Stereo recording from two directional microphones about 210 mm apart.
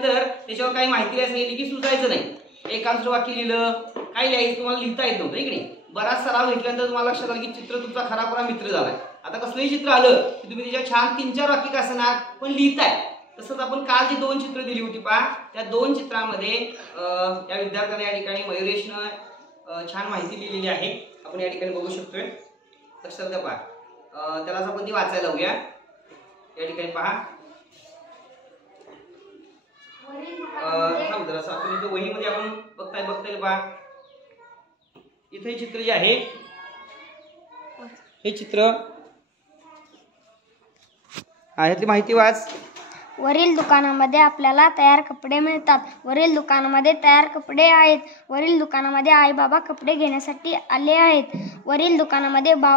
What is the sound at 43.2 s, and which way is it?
A woman's voice, 45° left (ahead or behind).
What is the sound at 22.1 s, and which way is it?
Speech, 5° left (ahead or behind).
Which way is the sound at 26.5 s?
10° left (ahead or behind).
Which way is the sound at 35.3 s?
10° right (ahead or behind).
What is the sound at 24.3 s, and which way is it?
Speech, 10° left (ahead or behind).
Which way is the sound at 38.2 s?
25° right (ahead or behind).